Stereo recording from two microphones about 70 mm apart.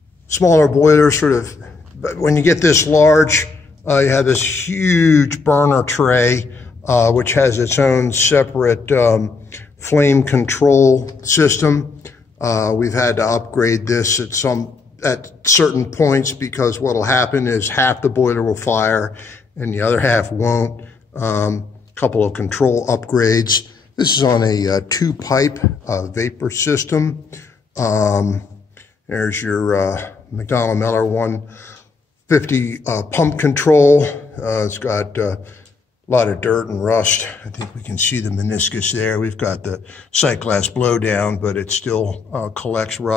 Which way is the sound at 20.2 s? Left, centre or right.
Left.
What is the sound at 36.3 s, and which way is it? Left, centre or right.
Speech, left.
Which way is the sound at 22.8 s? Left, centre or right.
Left.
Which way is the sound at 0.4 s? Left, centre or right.
Left.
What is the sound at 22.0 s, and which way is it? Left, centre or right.
A man's voice, left.